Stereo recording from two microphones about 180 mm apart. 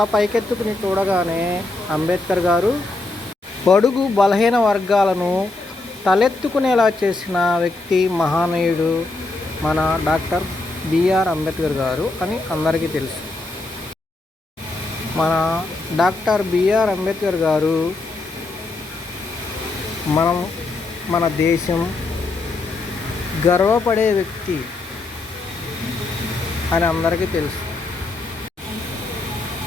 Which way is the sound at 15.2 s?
5° left (ahead or behind).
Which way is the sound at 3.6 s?
5° left (ahead or behind).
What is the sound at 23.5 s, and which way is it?
Speech, 15° left (ahead or behind).